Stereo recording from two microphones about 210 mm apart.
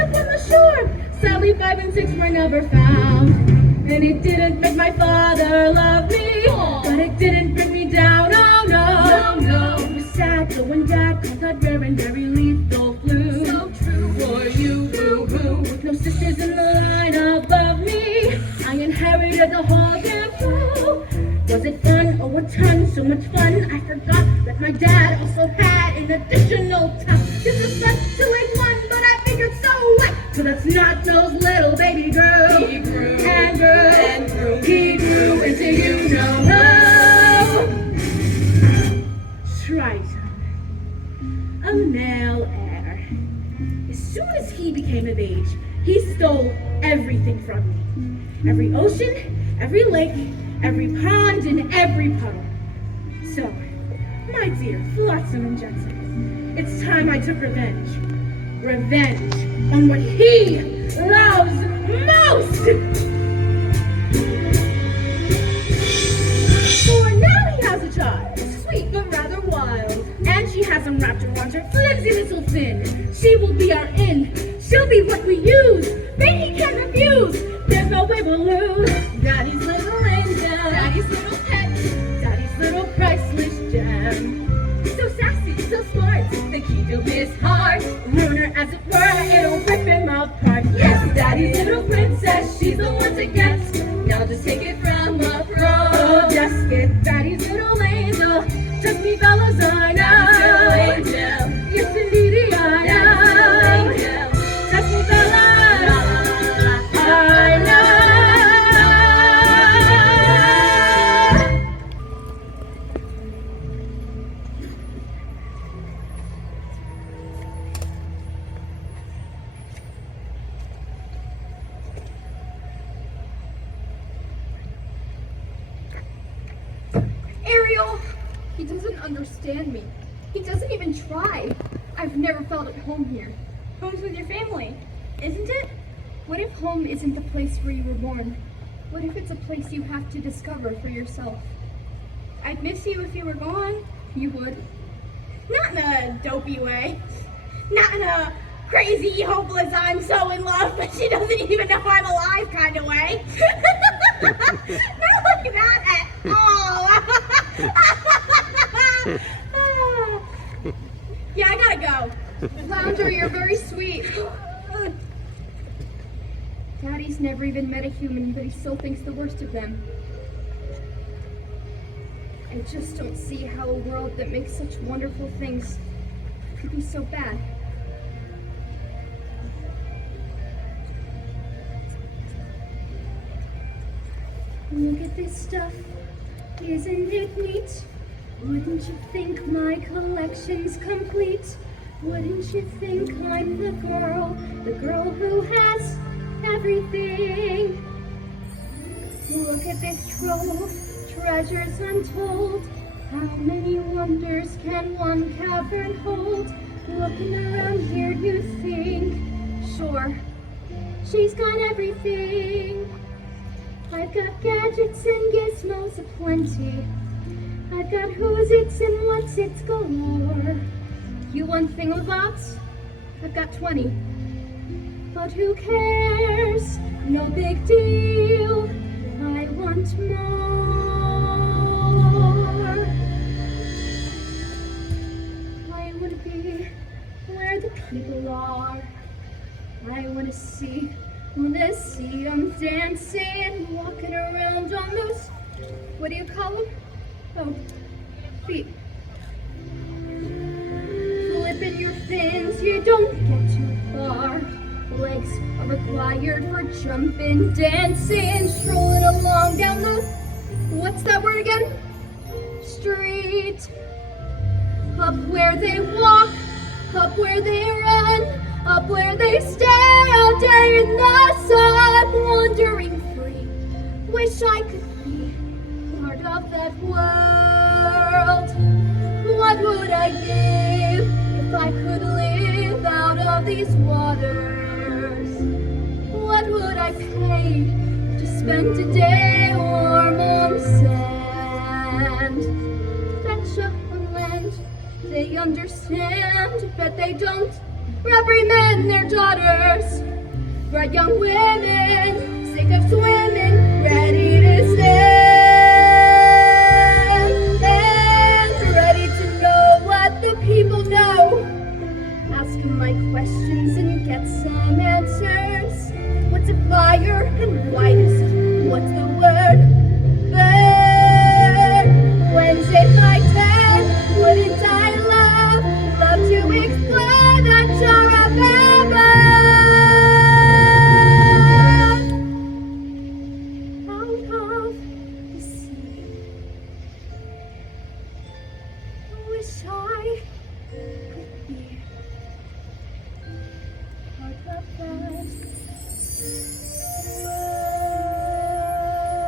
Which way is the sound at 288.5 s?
25° right (ahead or behind).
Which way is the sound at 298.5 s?
25° right (ahead or behind).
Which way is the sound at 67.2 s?
45° right (ahead or behind).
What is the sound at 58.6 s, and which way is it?
Speech, 40° right (ahead or behind).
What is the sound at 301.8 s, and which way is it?
Music, 30° right (ahead or behind).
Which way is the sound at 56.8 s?
45° right (ahead or behind).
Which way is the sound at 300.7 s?
30° right (ahead or behind).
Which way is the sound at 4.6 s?
45° right (ahead or behind).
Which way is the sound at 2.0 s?
45° right (ahead or behind).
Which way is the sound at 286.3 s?
25° right (ahead or behind).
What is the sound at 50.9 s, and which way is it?
Speech, 45° right (ahead or behind).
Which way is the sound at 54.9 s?
40° right (ahead or behind).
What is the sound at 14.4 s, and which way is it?
Music, 50° right (ahead or behind).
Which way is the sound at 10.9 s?
45° right (ahead or behind).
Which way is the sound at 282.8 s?
20° right (ahead or behind).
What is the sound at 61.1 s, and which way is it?
Music, 45° right (ahead or behind).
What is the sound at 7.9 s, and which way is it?
Music, 45° right (ahead or behind).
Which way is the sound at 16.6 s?
50° right (ahead or behind).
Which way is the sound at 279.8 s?
70° left (ahead or behind).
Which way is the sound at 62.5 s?
50° left (ahead or behind).